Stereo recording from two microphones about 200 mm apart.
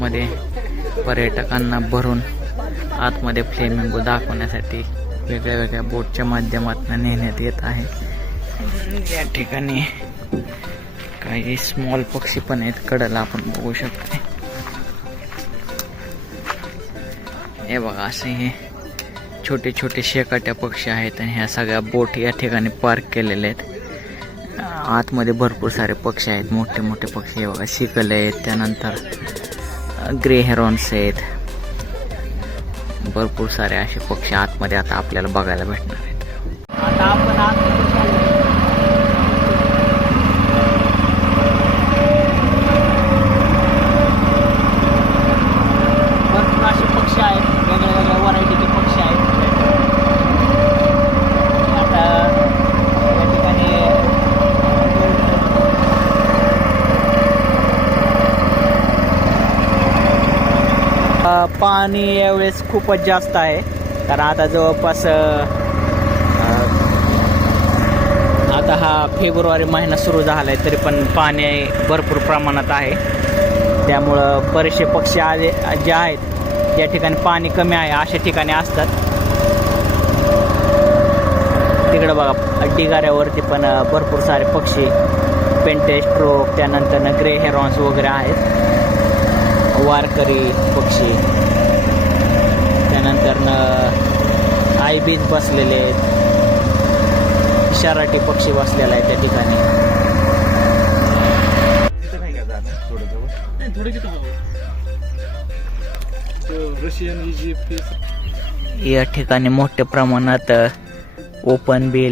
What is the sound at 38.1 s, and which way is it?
Lawn mower, 30° right (ahead or behind).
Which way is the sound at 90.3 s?
15° left (ahead or behind).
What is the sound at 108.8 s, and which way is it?
Speech, 5° left (ahead or behind).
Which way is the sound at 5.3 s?
20° right (ahead or behind).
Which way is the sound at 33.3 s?
10° right (ahead or behind).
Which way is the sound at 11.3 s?
5° right (ahead or behind).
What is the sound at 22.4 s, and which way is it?
Speech, 5° right (ahead or behind).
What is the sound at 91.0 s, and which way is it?
Lawn mower, 30° left (ahead or behind).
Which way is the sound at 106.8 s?
35° right (ahead or behind).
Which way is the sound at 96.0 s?
30° left (ahead or behind).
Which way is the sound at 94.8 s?
20° right (ahead or behind).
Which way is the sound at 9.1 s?
5° right (ahead or behind).